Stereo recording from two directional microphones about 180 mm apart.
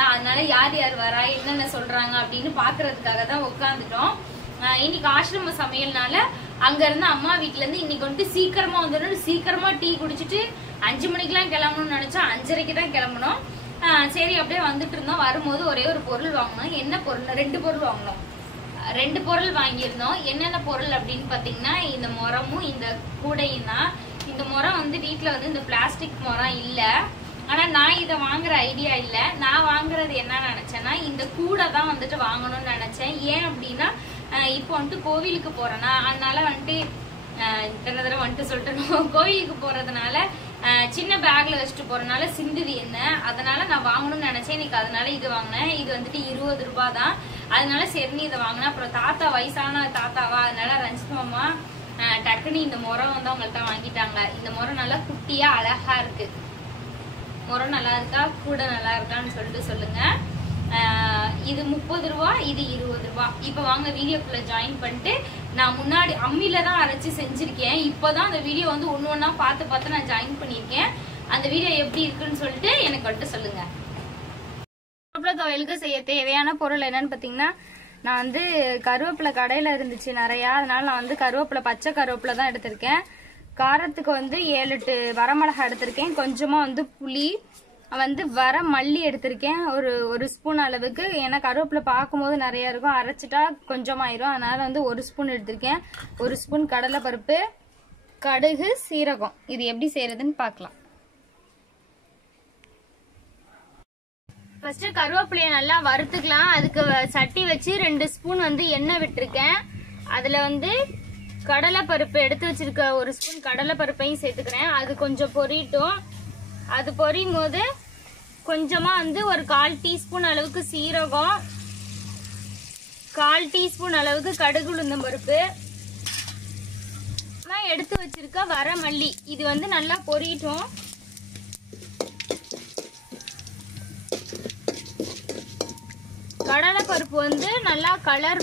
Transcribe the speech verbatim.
அதனால யார் யார் வரா என்னென்ன சொல்றாங்க அப்படின்னு பாக்குறதுக்காக தான் உட்காந்துட்டோம். இன்னைக்கு ஆசிரம சமையல்னால அங்க இருந்து அம்மா வீட்டுல இருந்து இன்னைக்கு வந்துட்டு சீக்கிரமா வந்துடணும். சீக்கிரமா டீ குடிச்சிட்டு அஞ்சு மணிக்கெல்லாம் கிளம்பணும்னு நினைச்சா அஞ்சரைக்கு தான் கிளம்பணும். சரி அப்படியே வந்துட்டு இருந்தோம். வரும்போது ஒரே ஒரு பொருள் வாங்கணும். என்ன பொருள்? ரெண்டு பொருள் வாங்கணும். ரெண்டு பொருள் வாங்கியிருந்தோம். என்னென்ன பொருள் அப்படின்னு பாத்தீங்கன்னா இந்த முறமும் இந்த கூடையும் தான். இந்த முறம் வந்து வீட்டுல வந்து இந்த பிளாஸ்டிக் முறம் இல்ல. ஆனா நான் இதை வாங்குற ஐடியா இல்ல. நான் வாங்குறது என்ன நினைச்சேன்னா இந்த கூடை தான் வந்துட்டு வாங்கணும்னு நினைச்சேன். ஏன் அப்படின்னா இப்போ வந்துட்டு கோவிலுக்கு போறேன்னா அதனால வந்துட்டு இத்தனை தடவை வந்துட்டு சொல்லிட்டோம். கோவிலுக்கு போறதுனால சின்ன பேக்ல வச்சுட்டு போறதுனால சிந்துது என்ன, அதனால நான் வாங்கணும்னு நினைச்சேன். இன்னைக்கு அதனால இது வாங்கினேன். இது வந்துட்டு இருபது ரூபாய் தான். அதனால சரின்னு இதை வாங்கினேன். அப்புறம் தாத்தா வயசான தாத்தாவா, அதனால ரஞ்சித் மாமா டக்குன்னு இந்த முறம் வந்து அவங்கள்ட்ட வாங்கிட்டாங்க. இந்த முறம் நல்லா குட்டியா அழகா இருக்கு. முறம் நல்லா இருக்கா கூட நல்லா இருக்கான்னு சொல்லிட்டு சொல்லுங்க. இது முப்பது ரூபா, இது இருபது ரூபா. இப்ப வாங்க வீடியோக்குள்ள ஜாயின் பண்ணிட்டு நான் முன்னாடி அம்மியில தான் அரைச்சு செஞ்சிருக்கேன். இப்பதான் அந்த வீடியோ வந்து ஒன்னு ஒன்னா பார்த்து பார்த்து நான் ஜாயின் பண்ணிருக்கேன். அந்த வீடியோ எப்படி இருக்குன்னு சொல்லிட்டு எனக்கு வந்துட்டு சொல்லுங்க. கருவேப்பிலை துவையலுக்கு செய்ய தேவையான பொருள் என்னன்னு பாத்தீங்கன்னா நான் வந்து கருவேப்பிலை கடையில இருந்துச்சு நிறைய. அதனால நான் வந்து கருவேப்பிலை பச்சை கருவேப்பிலை தான் எடுத்திருக்கேன். காரத்துக்கு வந்து ஏழு எட்டு வரமிளகா எடுத்திருக்கேன். கொஞ்சமா வந்து புளி வந்து வர மல்லி எடுத்திருக்கேன் ஒரு ஒரு ஸ்பூன் அளவுக்கு. ஏன்னா கருவேப்பிலை பார்க்கும்போது நிறைய இருக்கும், அரைச்சிட்டா கொஞ்சமாயிரும். அதனால வந்து ஒரு ஸ்பூன் எடுத்திருக்கேன். ஒரு ஸ்பூன் கடலை பருப்பு, கடுகு, சீரகம். இது எப்படி செய்யறதுன்னு பார்க்கலாம். ஃபர்ஸ்ட் கருவேப்பிலைய நல்லா வறுத்துக்கலாம். அதுக்கு சட்டி வச்சு ரெண்டு ஸ்பூன் வந்து எண்ணெய் விட்டுருக்கேன். அதுல வந்து கடலை பருப்பு எடுத்து வச்சிருக்க ஒரு ஸ்பூன் கடலை பருப்பையும் சேர்த்துக்கிறேன். அது கொஞ்சம் பொரியட்டும். அது பொரியும் போது கொஞ்சமா வந்து ஒரு கால் டீஸ்பூன் அளவுக்கு சீரகம், கால் டீஸ்பூன் அளவுக்கு கடுகு உளுந்தம் பருப்பு, எடுத்து வச்சிருக்க வரமல்லி. இது வந்து நல்லா பொரியட்டும். கடலை பருப்பு வந்து நல்லா கலர்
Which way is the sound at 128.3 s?
15° left (ahead or behind).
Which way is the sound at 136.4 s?
20° left (ahead or behind).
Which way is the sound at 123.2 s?
10° left (ahead or behind).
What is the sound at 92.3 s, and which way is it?
A woman's voice, 15° right (ahead or behind).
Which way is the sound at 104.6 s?
10° left (ahead or behind).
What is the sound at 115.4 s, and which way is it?
A woman's voice, 20° left (ahead or behind).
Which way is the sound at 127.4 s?
15° left (ahead or behind).